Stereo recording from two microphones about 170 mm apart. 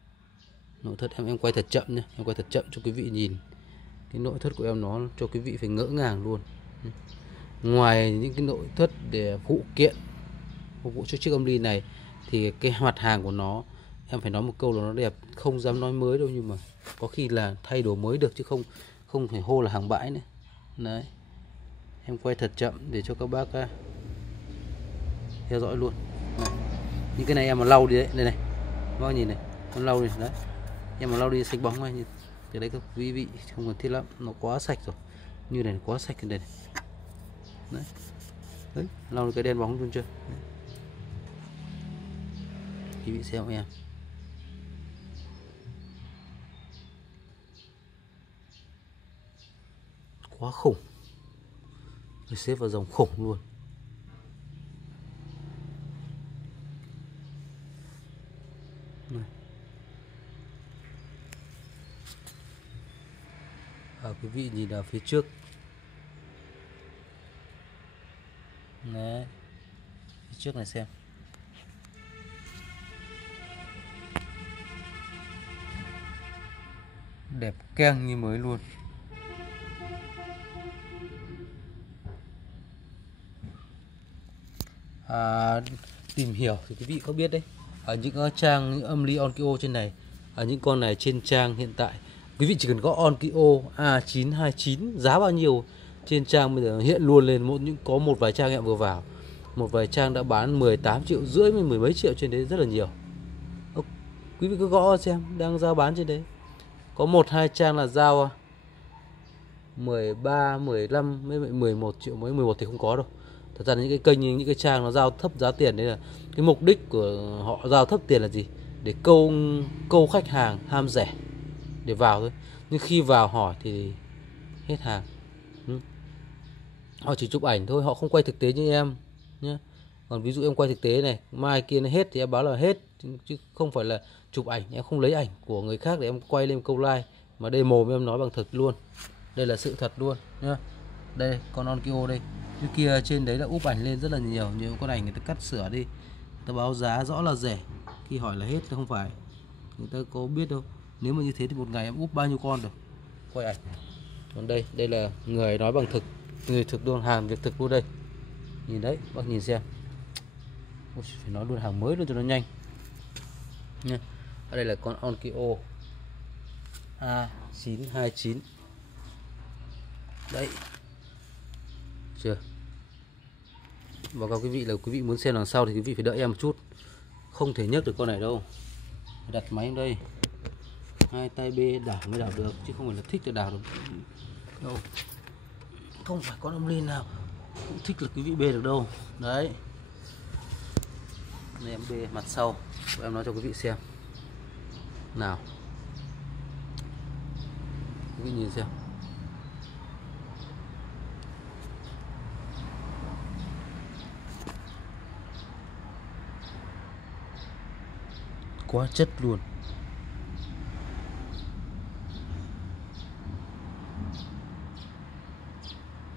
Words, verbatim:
Nội thất em em quay thật chậm nhé, em quay thật chậm cho quý vị nhìn. Cái nội thất của em nó cho quý vị phải ngỡ ngàng luôn. Ngoài những cái nội thất để phụ kiện phục vụ cho chiếc âm ly này thì cái mặt hàng của nó, em phải nói một câu là nó đẹp, không dám nói mới đâu, nhưng mà có khi là thay đồ mới được chứ không không thể hô là hàng bãi nữa. Đấy, em quay thật chậm để cho các bác uh, theo dõi luôn. Này. Những cái này em mà lau đi đấy, đây này, các bác nhìn này, con lau đi đấy, em mà lau đi sạch bóng này, cái đấy các quý vị không cần thiết lắm, nó quá sạch rồi, như này quá sạch, đây này. Đấy. Đấy, lau được cái đen bóng luôn chưa? Đấy. Quý vị xem em. Quá khủng. Rồi xếp vào dòng khủng luôn. Này. À, quý vị nhìn ở phía trước. Đấy. Phía trước này xem. Đẹp keng như mới luôn. À, tìm hiểu thì quý vị có biết đấy, ở những trang những âm ly Onkyo trên này, ở những con này trên trang hiện tại quý vị chỉ cần có Onkyo A chín hai chín giá bao nhiêu trên trang bây giờ hiện luôn lên. Một những có một vài trang em vừa vào, một vài trang đã bán mười tám triệu rưỡi, mười mấy triệu trên đấy, rất là nhiều. Ô, quý vị cứ gõ xem đang giao bán trên đấy. Có một hai trang là giao mười ba, mười lăm, mười một triệu, mấy mười một thì không có đâu. Thật ra những cái kênh, những cái trang nó giao thấp giá tiền đấy là cái mục đích của họ giao thấp tiền là gì? Để câu câu khách hàng ham rẻ để vào thôi. Nhưng khi vào hỏi thì hết hàng. Ừ. Họ chỉ chụp ảnh thôi, họ không quay thực tế như em nhé. Còn ví dụ em quay thực tế này, mai kia nó hết thì em báo là hết, chứ không phải là chụp ảnh. Em không lấy ảnh của người khác để em quay lên câu like, mà đây mồm em nói bằng thật luôn. Đây là sự thật luôn nhá. Đây con Onkyo đây. Cái kia trên đấy là úp ảnh lên rất là nhiều, nhiều con ảnh người ta cắt sửa đi, người ta báo giá rõ là rẻ, khi hỏi là hết, không phải người ta có biết đâu. Nếu mà như thế thì một ngày em úp bao nhiêu con được, quay ảnh. Còn đây, đây là người nói bằng thực, người thực luôn, hàng việc thực luôn đây. Nhìn đấy, bác nhìn xem. Ôi, phải nói luôn hàng mới luôn cho nó nhanh nha. Ở đây là con Onkyo A chín hai chín. Đấy. Chưa? Báo cáo quý vị là quý vị muốn xem đằng sau thì quý vị phải đợi em một chút. Không thể nhấc được con này đâu. Đặt máy ở đây. Hai tay bê đảo mới đảo được, chứ không phải là thích thì đảo được đâu. Không phải con âm ly nào cũng thích là quý vị bê được đâu. Đấy. Đây em bê mặt sau, em nói cho quý vị xem. Nào. Quý vị nhìn xem. Quá chất luôn.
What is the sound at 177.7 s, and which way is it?
Speech, 30° left (ahead or behind).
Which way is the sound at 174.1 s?
10° left (ahead or behind).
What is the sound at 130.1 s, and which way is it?
Speech, 35° left (ahead or behind).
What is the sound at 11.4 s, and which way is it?
A man's voice, 30° left (ahead or behind).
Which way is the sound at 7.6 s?
20° left (ahead or behind).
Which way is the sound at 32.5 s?
65° left (ahead or behind).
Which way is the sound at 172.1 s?
10° left (ahead or behind).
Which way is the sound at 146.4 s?
15° left (ahead or behind).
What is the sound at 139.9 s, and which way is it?
Speech, 20° left (ahead or behind).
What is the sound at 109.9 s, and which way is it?
A man's voice, 20° left (ahead or behind).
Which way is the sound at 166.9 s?
55° right (ahead or behind).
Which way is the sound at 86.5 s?
40° left (ahead or behind).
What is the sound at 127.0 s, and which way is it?
A man's voice, 35° left (ahead or behind).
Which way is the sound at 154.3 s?
45° left (ahead or behind).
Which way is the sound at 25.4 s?
Centre (ahead or behind).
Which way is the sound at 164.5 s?
10° right (ahead or behind).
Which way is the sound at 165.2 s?
30° right (ahead or behind).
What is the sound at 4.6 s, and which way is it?
Speech, 15° left (ahead or behind).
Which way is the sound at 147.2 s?
35° left (ahead or behind).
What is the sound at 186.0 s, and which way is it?
Speech, 30° left (ahead or behind).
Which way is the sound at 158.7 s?
15° left (ahead or behind).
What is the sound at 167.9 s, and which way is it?
Speech, 30° right (ahead or behind).